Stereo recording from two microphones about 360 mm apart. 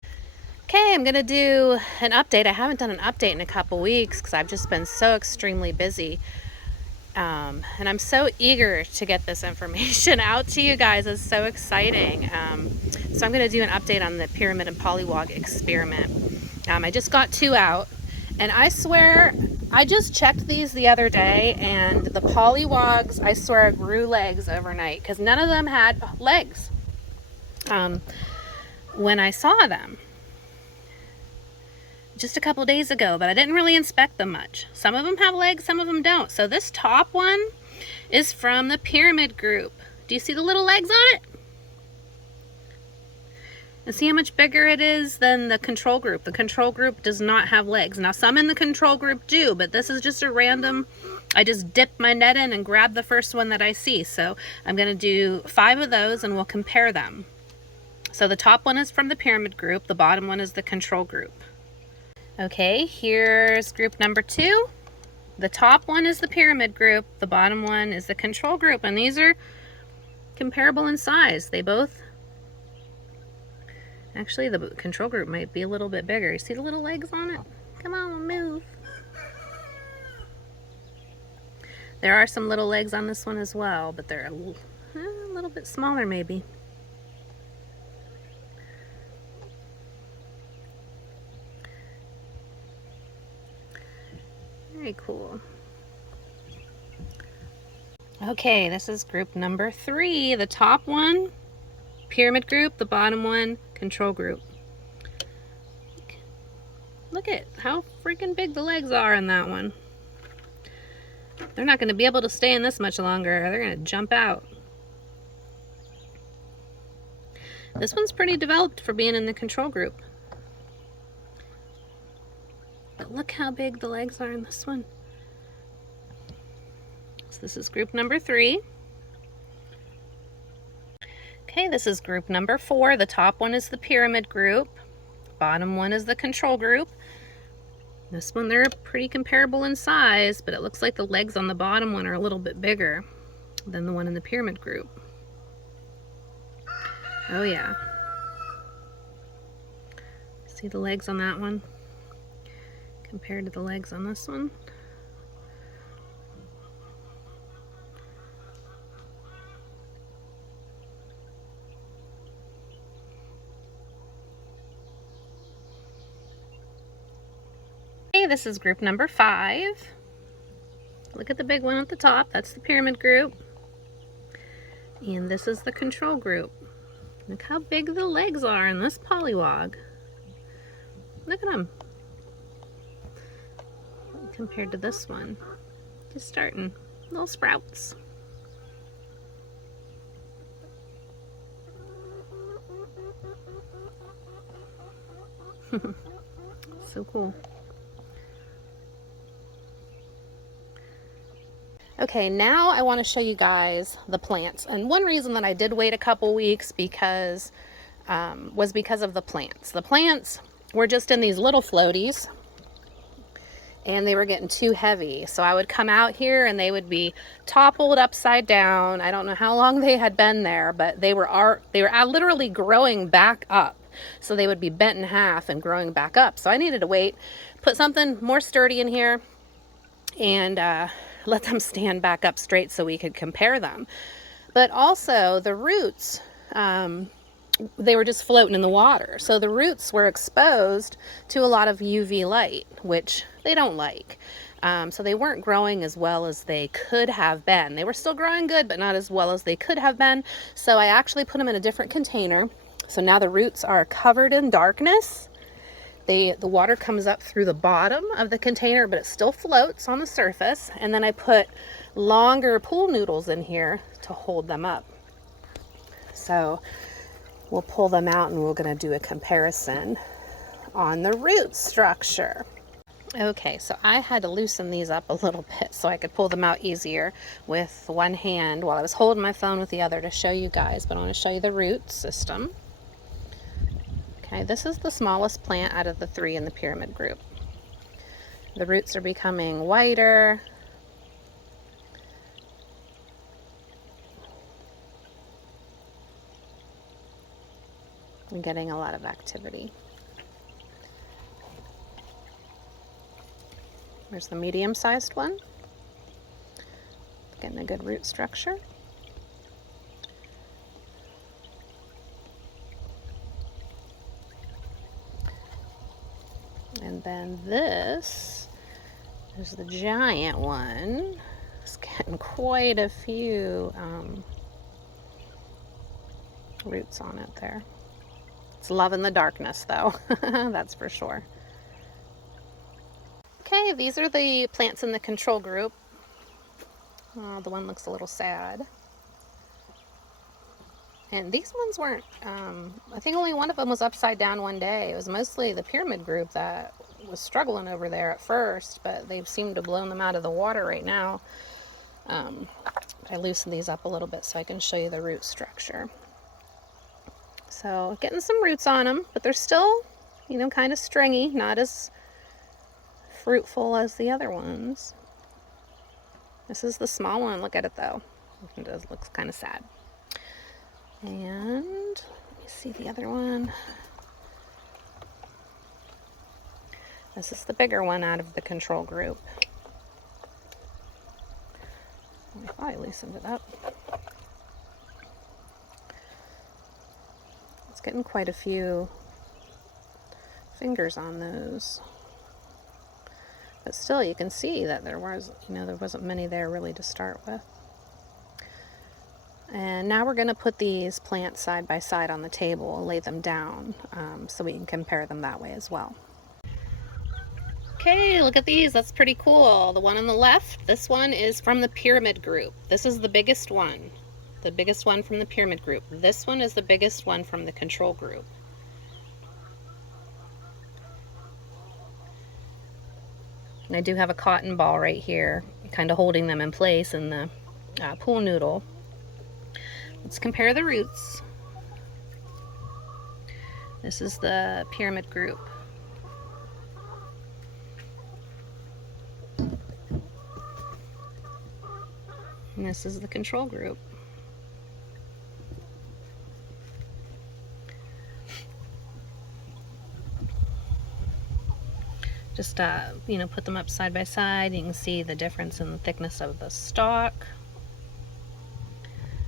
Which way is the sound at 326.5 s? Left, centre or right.
Centre.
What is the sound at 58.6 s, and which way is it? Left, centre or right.
Speech, centre.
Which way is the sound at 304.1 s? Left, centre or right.
Centre.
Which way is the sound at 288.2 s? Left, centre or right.
Centre.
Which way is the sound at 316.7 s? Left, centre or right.
Centre.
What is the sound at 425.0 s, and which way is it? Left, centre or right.
Speech, centre.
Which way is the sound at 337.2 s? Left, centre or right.
Centre.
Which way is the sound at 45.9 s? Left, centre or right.
Centre.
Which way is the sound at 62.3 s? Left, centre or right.
Centre.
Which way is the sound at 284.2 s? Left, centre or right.
Centre.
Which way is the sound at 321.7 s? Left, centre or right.
Centre.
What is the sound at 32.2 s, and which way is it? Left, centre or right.
Speech, centre.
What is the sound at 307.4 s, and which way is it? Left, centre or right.
Speech, centre.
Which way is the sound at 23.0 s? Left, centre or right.
Centre.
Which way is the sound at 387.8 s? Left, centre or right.
Centre.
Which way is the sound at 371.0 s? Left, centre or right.
Centre.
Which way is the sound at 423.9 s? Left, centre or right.
Left.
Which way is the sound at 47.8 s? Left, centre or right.
Centre.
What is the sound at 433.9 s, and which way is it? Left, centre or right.
Speech, centre.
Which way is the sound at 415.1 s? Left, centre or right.
Centre.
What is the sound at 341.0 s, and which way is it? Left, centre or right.
Speech, centre.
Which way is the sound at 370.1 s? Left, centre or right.
Centre.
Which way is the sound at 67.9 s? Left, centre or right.
Right.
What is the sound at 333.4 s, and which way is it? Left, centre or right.
Speech, centre.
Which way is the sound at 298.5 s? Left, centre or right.
Centre.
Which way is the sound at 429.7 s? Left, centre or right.
Centre.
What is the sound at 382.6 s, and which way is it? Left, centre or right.
Speech, centre.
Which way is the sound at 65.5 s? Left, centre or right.
Centre.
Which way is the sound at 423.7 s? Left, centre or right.
Centre.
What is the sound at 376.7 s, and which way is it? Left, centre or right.
Speech, centre.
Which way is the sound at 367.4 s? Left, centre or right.
Centre.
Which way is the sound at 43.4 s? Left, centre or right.
Centre.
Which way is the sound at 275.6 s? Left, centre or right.
Centre.